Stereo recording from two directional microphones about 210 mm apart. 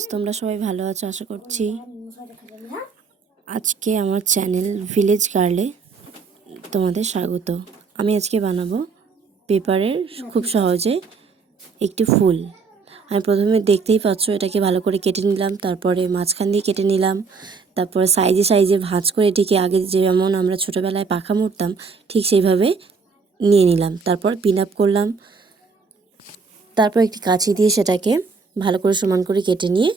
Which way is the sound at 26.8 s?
20° right (ahead or behind).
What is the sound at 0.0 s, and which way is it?
Speech, 35° right (ahead or behind).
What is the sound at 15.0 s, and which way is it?
A woman's voice, 30° right (ahead or behind).